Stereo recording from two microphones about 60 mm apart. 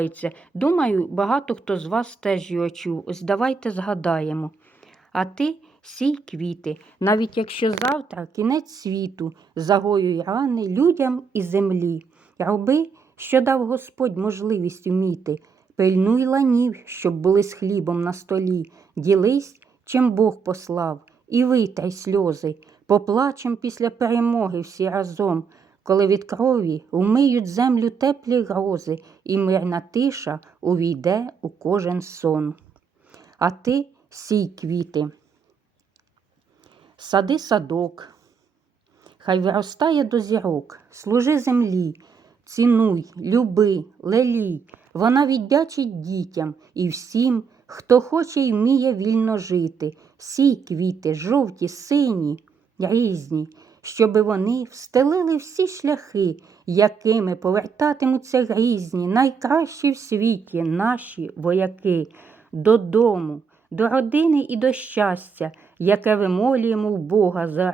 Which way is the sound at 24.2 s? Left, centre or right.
Right.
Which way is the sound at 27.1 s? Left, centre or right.
Right.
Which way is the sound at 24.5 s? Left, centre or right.
Right.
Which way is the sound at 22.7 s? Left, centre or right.
Right.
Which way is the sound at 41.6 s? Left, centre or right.
Right.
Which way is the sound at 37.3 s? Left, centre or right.
Right.